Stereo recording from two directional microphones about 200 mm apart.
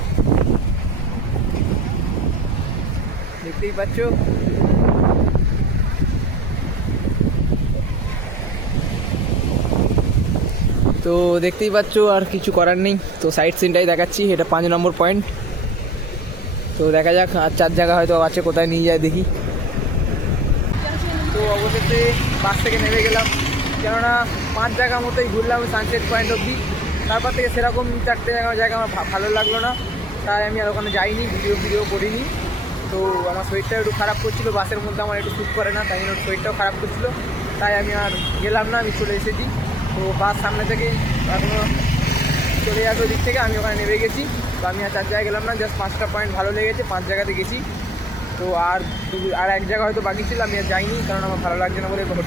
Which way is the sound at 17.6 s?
10° right (ahead or behind).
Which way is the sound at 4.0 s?
Centre (ahead or behind).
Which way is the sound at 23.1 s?
40° left (ahead or behind).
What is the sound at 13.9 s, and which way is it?
Speech, 15° right (ahead or behind).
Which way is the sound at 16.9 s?
35° right (ahead or behind).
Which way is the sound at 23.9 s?
10° left (ahead or behind).